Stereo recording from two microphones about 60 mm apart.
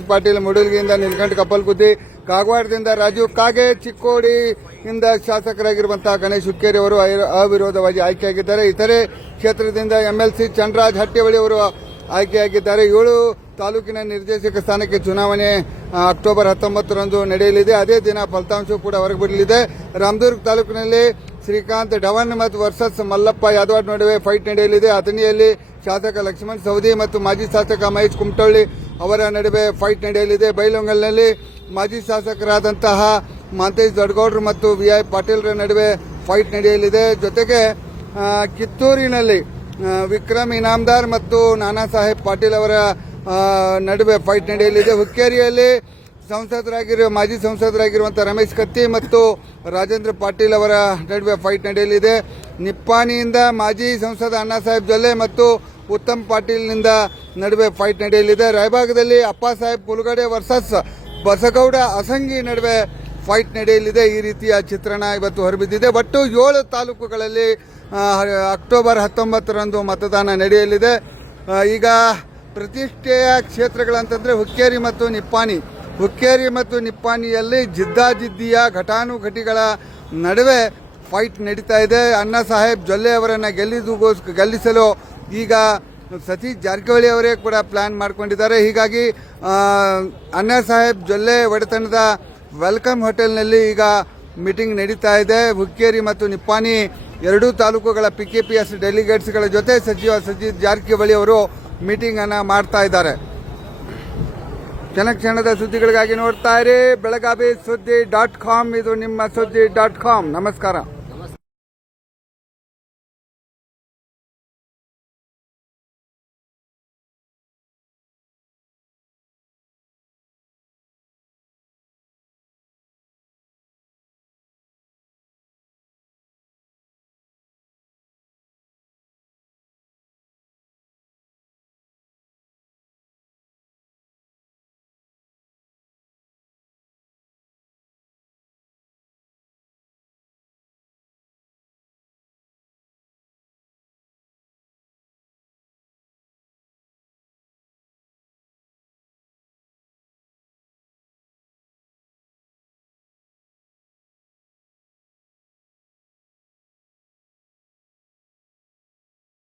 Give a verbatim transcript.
ಪಾಟೀಲ್ ಮೂಡಲಗಿಯಿಂದ ನೀಲಕಂಠ ಕಪ್ಪಲ್ಗುದ್ದಿ, ಕಾಗವಾಡದಿಂದ ರಾಜೀವ್ ಕಾಗೆ, ಚಿಕ್ಕೋಡಿಯಿಂದ ಶಾಸಕರಾಗಿರುವಂತಹ ಗಣೇಶ್ ಹುಕ್ಕೇರಿ ಅವರು ಅವಿರೋಧವಾಗಿ ಆಯ್ಕೆಯಾಗಿದ್ದಾರೆ. ಇತರೆ ಕ್ಷೇತ್ರದಿಂದ ಎಂಎಲ್ಸಿ ಚಂದ್ರರಾಜ್ ಹಟ್ಟಿಹೊಳಿ ಅವರು ಆಯ್ಕೆಯಾಗಿದ್ದಾರೆ. ಏಳು ತಾಲೂಕಿನ ನಿರ್ದೇಶಕ ಸ್ಥಾನಕ್ಕೆ ಚುನಾವಣೆ ಅಕ್ಟೋಬರ್ ಹತ್ತೊಂಬತ್ತರಂದು ನಡೆಯಲಿದೆ. ಅದೇ ದಿನ ಫಲಿತಾಂಶವೂ ಕೂಡ ಹೊರಗೆ ಬರಲಿದೆ. ರಾಮದುರ್ಗ ತಾಲೂಕಿನಲ್ಲಿ ಶ್ರೀಕಾಂತ್ ಡವನ್ ಮತ್ತು ವರ್ಸಸ್ ಮಲ್ಲಪ್ಪ ಯಾದವಾಡ್ ನಡುವೆ ಫೈಟ್ ನಡೆಯಲಿದೆ. ಅಥಣಿಯಲ್ಲಿ ಶಾಸಕ ಲಕ್ಷ್ಮಣ್ ಸವದಿ ಮತ್ತು ಮಾಜಿ ಶಾಸಕ ಮಹೇಶ್ ಕುಮಟಳ್ಳಿ ಅವರ ನಡುವೆ ಫೈಟ್ ನಡೆಯಲಿದೆ. ಬೈಲಹೊಂಗಲನಲ್ಲಿ ಮಾಜಿ ಶಾಸಕರಾದಂತಹ ಮಾಂತೇಶ್ ದೊಡ್ಡಗೌಡರು ಮತ್ತು ವಿಐ ಪಾಟೀಲ್ರ ನಡುವೆ ಫೈಟ್ ನಡೆಯಲಿದೆ. ಜೊತೆಗೆ ಕಿತ್ತೂರಿನಲ್ಲಿ ವಿಕ್ರಮ್ ಇನಾಮದಾರ್ ಮತ್ತು ನಾನಾ ಸಾಹೇಬ್ ಪಾಟೀಲ್ ಅವರ ನಡುವೆ ಫೈಟ್ ನಡೆಯಲಿದೆ. ಹುಕ್ಕೇರಿಯಲ್ಲಿ ಸಂಸದರಾಗಿರುವ ಮಾಜಿ ಸಂಸದರಾಗಿರುವಂತಹ ರಮೇಶ್ ಕತ್ತಿ ಮತ್ತು ರಾಜೇಂದ್ರ ಪಾಟೀಲ್ ಅವರ ನಡುವೆ ಫೈಟ್ ನಡೆಯಲಿದೆ. ನಿಪ್ಪಾಣಿಯಿಂದ ಮಾಜಿ ಸಂಸದ ಅಣ್ಣಾ ಸಾಹೇಬ್ ಜೊಲ್ಲೆ ಮತ್ತು ಉತ್ತಮ್ ಪಾಟೀಲ್ನಿಂದ ನಡುವೆ ಫೈಟ್ ನಡೆಯಲಿದೆ. ರಾಯಬಾಗದಲ್ಲಿ ಅಪ್ಪ ಸಾಹೇಬ್ ಪುಲ್ಗಡೆ ವರ್ಸಸ್ ಬಸಗೌಡ ಅಸಂಗಿ ನಡುವೆ ಫೈಟ್ ನಡೆಯಲಿದೆ. ಈ ರೀತಿಯ ಚಿತ್ರಣ ಇವತ್ತು ಹೊರಬಿದ್ದಿದೆ. ಒಟ್ಟು ಏಳು ತಾಲೂಕುಗಳಲ್ಲಿ ಅಕ್ಟೋಬರ್ ಹತ್ತೊಂಬತ್ತರಂದು ಮತದಾನ ನಡೆಯಲಿದೆ. ಈಗ ಪ್ರತಿಷ್ಠೆಯ ಕ್ಷೇತ್ರಗಳಂತಂದರೆ ಹುಕ್ಕೇರಿ ಮತ್ತು ನಿಪ್ಪಾಣಿ. ಹುಕ್ಕೇರಿ ಮತ್ತು ನಿಪ್ಪಾಣಿಯಲ್ಲಿ ಜಿದ್ದಾಜಿದ್ದಿಯ ಘಟಾನುಘಟಿಗಳ ನಡುವೆ ಫೈಟ್ ನಡೀತಾ ಇದೆ. ಅಣ್ಣಾ ಸಾಹೇಬ್ ಜೊಲ್ಲೆ ಅವರನ್ನು ಗೆಲ್ಲಿದುಗೋಸ್ ಗೆಲ್ಲಿಸಲು ಈಗ ಸತೀಶ್ ಜಾರಕಿಹೊಳಿ ಅವರೇ ಕೂಡ ಪ್ಲಾನ್ ಮಾಡಿಕೊಂಡಿದ್ದಾರೆ. ಹೀಗಾಗಿ ಅಣ್ಣಾ ಸಾಹೇಬ್ ಜೊಲ್ಲೆ ಒಡೆತನದ ವೆಲ್ಕಮ್ ಹೋಟೆಲ್ನಲ್ಲಿ ಈಗ ಮೀಟಿಂಗ್ ನಡೀತಾ ಇದೆ. ಹುಕ್ಕೇರಿ ಮತ್ತು ನಿಪ್ಪಾಣಿ ಎರಡೂ ತಾಲೂಕುಗಳ ಪಿಕೆಪಿಎಸ್ ಡೆಲಿಗೇಟ್ಸ್ಗಳ ಜೊತೆ ಸಚಿವ ಸತೀಶ್ ಜಾರಕಿಹೊಳಿ ಅವರು ಮೀಟಿಂಗ್ ಅನ್ನು ಮಾಡ್ತಾ ಇದ್ದಾರೆ. ಕ್ಷಣ ಕ್ಷಣದ ಸುದ್ದಿಗಳಿಗಾಗಿ ನೋಡ್ತಾ ಇರಿ ಬೆಳಗಾವಿ ಸುದ್ದಿ ಡಾಟ್ ಕಾಮ್. ಇದು ನಿಮ್ಮ ಸುದ್ದಿ ಡಾಟ್ ಕಾಮ್. ನಮಸ್ಕಾರ.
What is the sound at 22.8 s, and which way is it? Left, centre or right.
Speech, centre.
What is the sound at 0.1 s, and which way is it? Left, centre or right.
Speech, centre.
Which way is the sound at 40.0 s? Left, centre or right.
Centre.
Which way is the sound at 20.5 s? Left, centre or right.
Centre.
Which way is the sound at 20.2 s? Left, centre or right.
Centre.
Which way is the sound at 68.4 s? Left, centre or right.
Centre.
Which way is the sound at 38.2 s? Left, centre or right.
Right.